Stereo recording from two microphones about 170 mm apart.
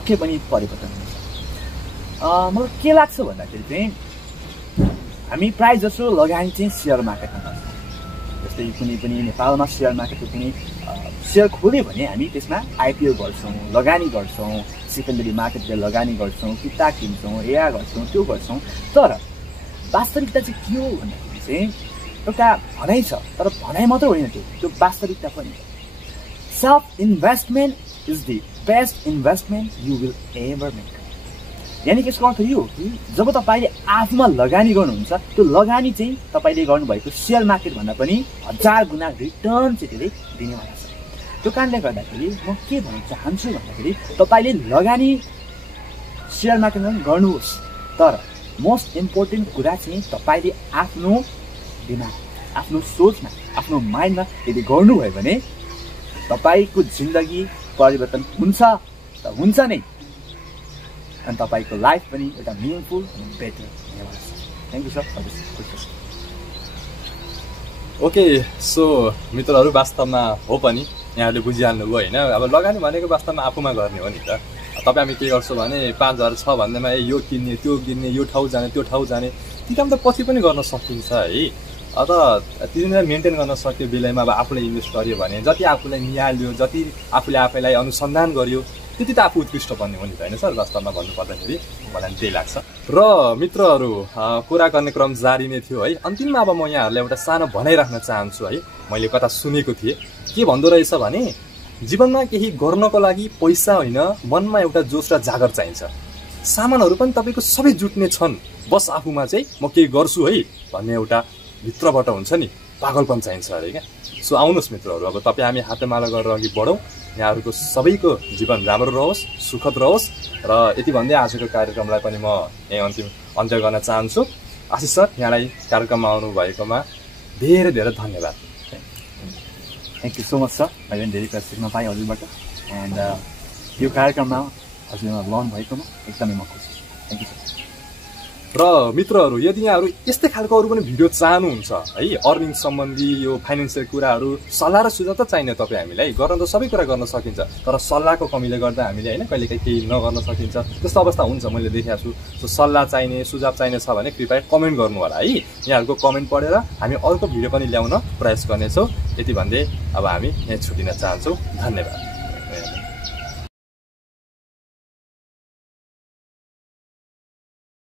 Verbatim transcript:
के पनि परिवर्तन हुन्छ। मलाई के लाग्छ भन्दाखेरि चाहिँ हामी प्राय जसो लगानी चाहिँ सेयर मार्केटमा गर्छौँ। जस्तै कुनै पनि नेपालमा सेयर मार्केटको कुनै सेयर खोल्यो भने हामी त्यसमा आइपिओ गर्छौँ, लगानी गर्छौँ, सेकेन्डरी मार्केटले लगानी गर्छौँ, किता किन्छौँ, एया गर्छौँ, त्यो गर्छौँ। तर वास्तविकता चाहिँ के हो भन्दाखेरि चाहिँ एउटा भनाइ छ, तर भनाइ मात्र होइन, त्यो त्यो वास्तविकता पनि हो। Self investment is the best investment you will ever make. यानि यसको अर्थ यो हो कि जब तपाईँले आफूमा लगानी गर्नुहुन्छ त्यो लगानी चाहिँ तपाईँले गर्नुभएको सेयर मार्केटभन्दा पनि हजार गुणा रिटर्न चाहिँ त्यसले दिनेवाला छ। त्यो कारणले गर्दाखेरि म के भन्न चाहन्छु भन्दाखेरि तपाईँले लगानी सेयर मार्केटमा गर्नुहोस्, तर मोस्ट इम्पोर्टेन्ट कुरा चाहिँ तपाईँले आफ्नो दिमाग, आफ्नो सोचमा, आफ्नो माइन्डमा यदि गर्नुभयो भने तपाईँको जिन्दगी परिवर्तन हुन्छ त हुन्छ नै, अनि तपाईँको लाइफ पनि एउटा मिनिङफुल अनि बेटर हुनेवाला छ। Thank you sir for this question. Okay, सो मित्रहरू वास्तवमा हो पनि यहाँहरूले बुझिहाल्नुभयो होइन। अब लगानी भनेको वास्तवमा आफूमा गर्ने हो नि त। तपाईँ हामी के गर्छौँ भने पाँच हजार छ भन्दैमा ए यो किन्ने, त्यो किन्ने, यो ठाउँ जाने, त्यो ठाउँ जाने, ती काम त पछि पनि गर्न सकिन्छ है। अझ तिनीहरूलाई मेन्टेन गर्न सक्यो बेलामा अब आफूले इन्भेस्ट गर्यो भने जति आफूलाई निहाल्यो, जति आफूले आफैलाई अनुसन्धान गर्यो त्यति त आफू उत्कृष्ट बन्ने हो नि त होइन सर। वास्तवमा भन्नुपर्दाखेरि मलाई त्यही लाग्छ। र मित्रहरू कुरा गर्ने क्रम जारी नै थियो है। अन्तिममा अब म यहाँहरूलाई एउटा सानो भनाइ राख्न चाहन्छु है। मैले कथा सुनेको थिएँ, के भन्दो रहेछ भने जीवनमा केही गर्नको लागि पैसा होइन, मनमा एउटा जोस र जागर चाहिन्छ। सामानहरू पनि तपाईँको सबै जुट्ने छन्, बस आफूमा चाहिँ म केही गर्छु है भन्ने एउटा भित्रबाट हुन्छ नि पागलपन चाहिन्छ अरे क्या। सो आउनुहोस् मित्रहरू, अब तपाईँ हामी हातेमालो गरेर अघि बढौँ। यहाँहरूको सबैको जीवन राम्रो रहोस्, सुखद रहोस्। र यति भन्दै आजको कार्यक्रमलाई पनि म यहीँ अन्तिम अन्त्य गर्न चाहन्छु। आशिष सर, यहाँलाई कार्यक्रममा आउनु भएकोमा धेरै धेरै धन्यवाद। Thank you so much sir. मैले पनि धेरै कुरा सिक्न पाएँ हजुरबाट, एन्ड यो कार्यक्रममा हजुरले लर्न भएकोमा एकदमै म खुसी छु। Thank you sir. र मित्रहरू, यदि यहाँहरू यस्तै खालको अरू पनि भिडियो चाहनुहुन्छ है, अर्निङ सम्बन्धी यो फाइनेन्सियल कुराहरू सल्लाह र सुझाव त चाहिने तपाईँ हामीलाई। गर्न त सबै कुरा गर्न सकिन्छ, तर सल्लाहको कमीले गर्दा हामीले होइन कहिलेकाहीँ केही नगर्न सकिन्छ, त्यस्तो अवस्था हुन्छ मैले देखेको छु। सो सल्लाह चाहिने, सुझाव चाहिने छ भने कृपया कमेन्ट गर्नु होला है। यहाँहरूको कमेन्ट पढेर हामी अर्को भिडियो पनि ल्याउन प्रयास गर्नेछौँ। यति भन्दै अब हामी यहाँ छुटिन चाहन्छौँ। धन्यवाद।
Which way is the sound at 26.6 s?
10° right (ahead or behind).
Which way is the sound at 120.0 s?
20° left (ahead or behind).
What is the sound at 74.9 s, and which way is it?
Speech, 20° left (ahead or behind).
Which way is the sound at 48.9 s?
10° right (ahead or behind).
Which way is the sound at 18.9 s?
10° right (ahead or behind).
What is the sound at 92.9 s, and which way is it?
Speech, 20° left (ahead or behind).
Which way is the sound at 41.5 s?
10° right (ahead or behind).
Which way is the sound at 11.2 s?
10° right (ahead or behind).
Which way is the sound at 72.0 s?
20° left (ahead or behind).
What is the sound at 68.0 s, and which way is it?
Speech, 20° left (ahead or behind).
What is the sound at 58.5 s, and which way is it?
Speech, 10° right (ahead or behind).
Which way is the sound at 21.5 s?
10° right (ahead or behind).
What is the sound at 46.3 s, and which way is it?
Speech, 10° right (ahead or behind).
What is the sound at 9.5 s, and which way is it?
Speech, 10° right (ahead or behind).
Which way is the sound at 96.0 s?
20° left (ahead or behind).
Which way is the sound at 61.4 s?
10° right (ahead or behind).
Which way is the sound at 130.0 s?
10° right (ahead or behind).